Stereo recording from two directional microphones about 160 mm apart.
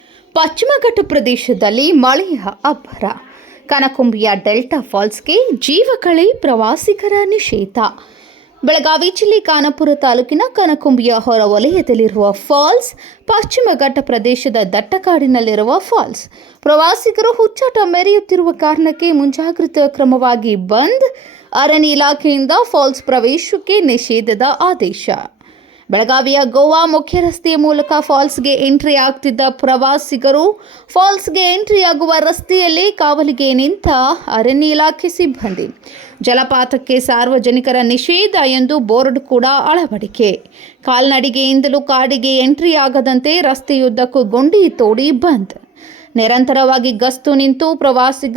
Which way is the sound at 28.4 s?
50° right (ahead or behind).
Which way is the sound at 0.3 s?
30° right (ahead or behind).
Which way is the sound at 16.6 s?
25° right (ahead or behind).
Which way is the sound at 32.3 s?
30° right (ahead or behind).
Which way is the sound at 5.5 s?
55° right (ahead or behind).